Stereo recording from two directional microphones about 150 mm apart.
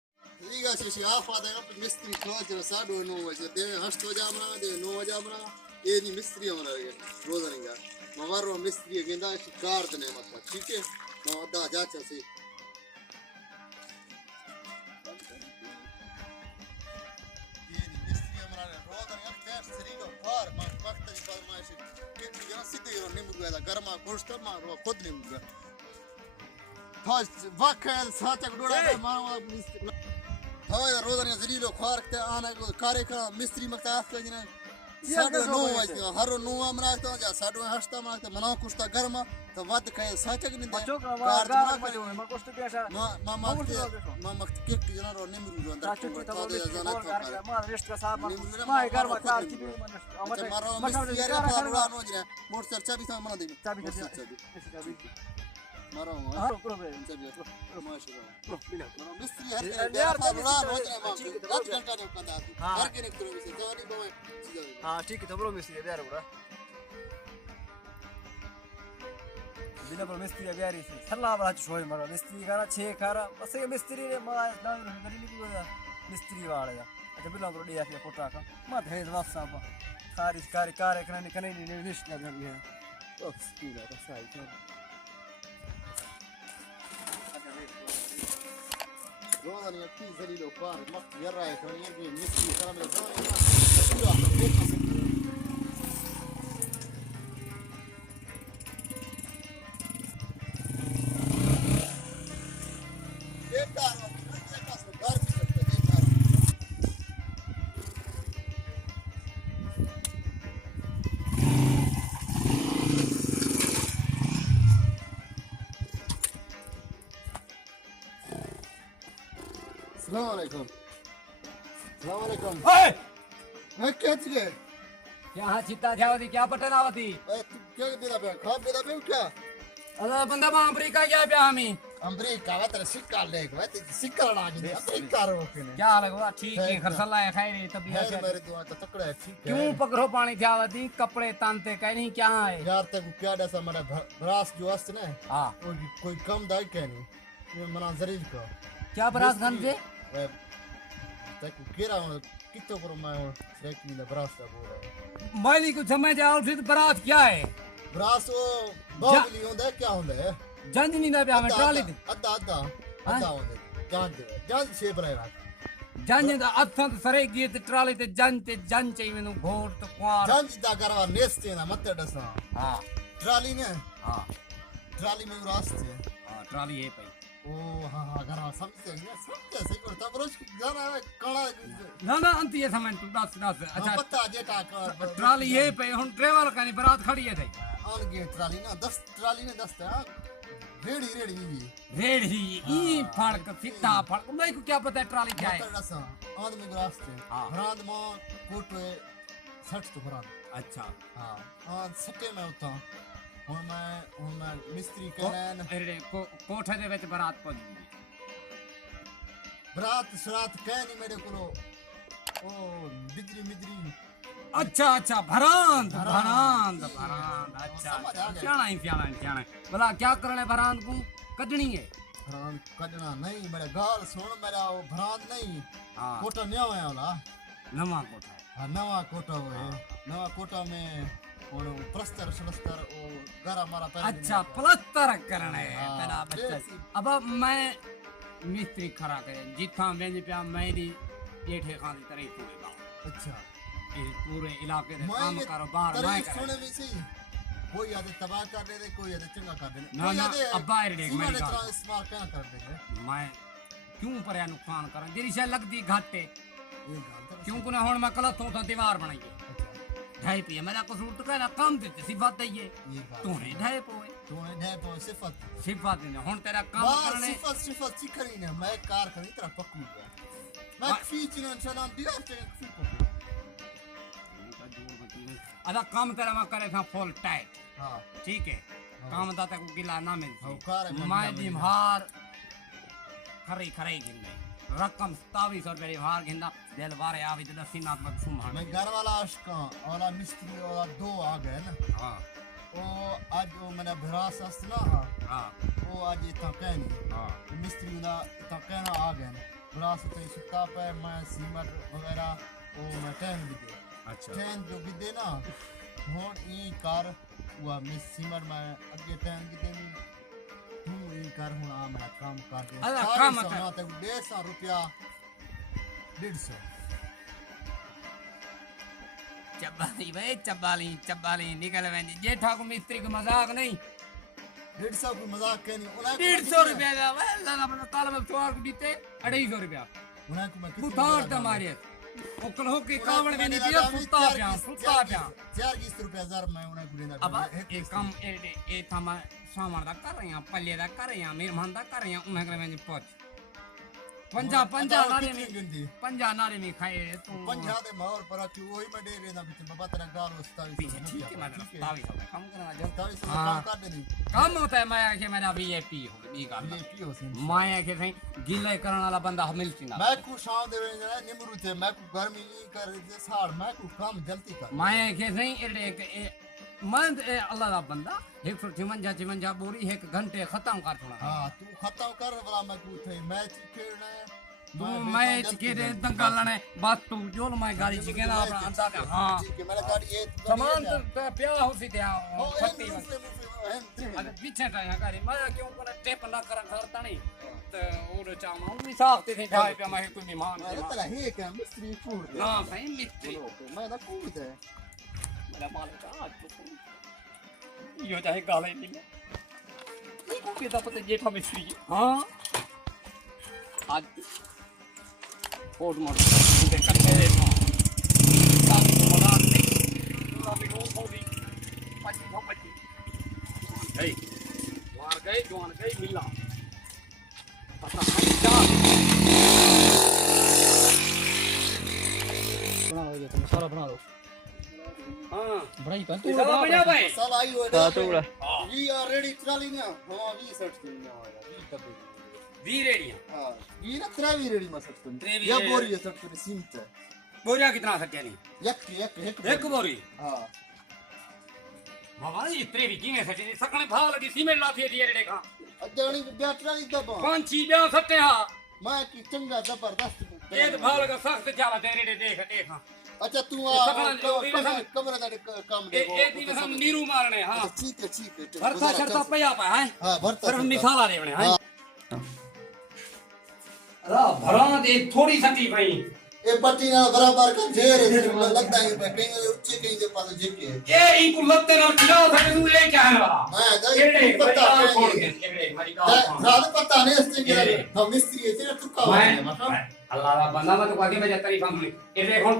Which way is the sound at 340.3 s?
45° left (ahead or behind).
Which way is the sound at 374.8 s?
50° left (ahead or behind).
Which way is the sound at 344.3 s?
45° left (ahead or behind).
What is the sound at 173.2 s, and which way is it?
Music, 70° left (ahead or behind).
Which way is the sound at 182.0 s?
35° left (ahead or behind).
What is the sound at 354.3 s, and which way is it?
Speech, 45° left (ahead or behind).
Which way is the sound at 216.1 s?
40° left (ahead or behind).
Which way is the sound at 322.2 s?
45° left (ahead or behind).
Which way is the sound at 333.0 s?
55° left (ahead or behind).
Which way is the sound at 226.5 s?
50° left (ahead or behind).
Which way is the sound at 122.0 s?
30° left (ahead or behind).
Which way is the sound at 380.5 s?
45° left (ahead or behind).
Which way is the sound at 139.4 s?
20° left (ahead or behind).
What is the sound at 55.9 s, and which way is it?
Speech, 25° left (ahead or behind).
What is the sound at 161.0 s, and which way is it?
A man's voice, 30° left (ahead or behind).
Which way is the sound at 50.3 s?
25° left (ahead or behind).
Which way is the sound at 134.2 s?
80° left.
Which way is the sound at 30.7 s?
30° left (ahead or behind).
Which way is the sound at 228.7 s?
50° left (ahead or behind).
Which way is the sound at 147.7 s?
55° left (ahead or behind).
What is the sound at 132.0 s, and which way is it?
Speech, 55° left (ahead or behind).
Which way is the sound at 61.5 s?
45° left (ahead or behind).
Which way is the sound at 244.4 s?
50° left (ahead or behind).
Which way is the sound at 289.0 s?
60° left (ahead or behind).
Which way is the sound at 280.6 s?
65° left (ahead or behind).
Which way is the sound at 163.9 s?
60° left (ahead or behind).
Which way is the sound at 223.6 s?
55° left (ahead or behind).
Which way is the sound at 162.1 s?
70° left (ahead or behind).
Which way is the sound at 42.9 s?
25° left (ahead or behind).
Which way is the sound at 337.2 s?
40° left (ahead or behind).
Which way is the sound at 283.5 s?
45° left (ahead or behind).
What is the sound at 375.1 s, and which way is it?
Speech, 35° left (ahead or behind).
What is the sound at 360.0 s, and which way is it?
Speech, 45° left (ahead or behind).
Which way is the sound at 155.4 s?
30° left (ahead or behind).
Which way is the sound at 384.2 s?
35° left (ahead or behind).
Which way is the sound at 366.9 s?
40° left (ahead or behind).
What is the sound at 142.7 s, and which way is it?
Speech, 55° left (ahead or behind).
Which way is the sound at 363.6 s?
50° left (ahead or behind).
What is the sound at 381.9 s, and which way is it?
Speech, 85° left.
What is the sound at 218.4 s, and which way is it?
Speech, 40° left (ahead or behind).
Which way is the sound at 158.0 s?
55° left (ahead or behind).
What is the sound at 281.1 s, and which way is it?
A man's voice, 45° left (ahead or behind).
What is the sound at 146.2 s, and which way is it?
Speech, 70° left (ahead or behind).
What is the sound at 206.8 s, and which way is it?
Speech, 40° left (ahead or behind).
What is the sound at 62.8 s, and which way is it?
Speech, 70° left (ahead or behind).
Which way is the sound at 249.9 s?
55° left (ahead or behind).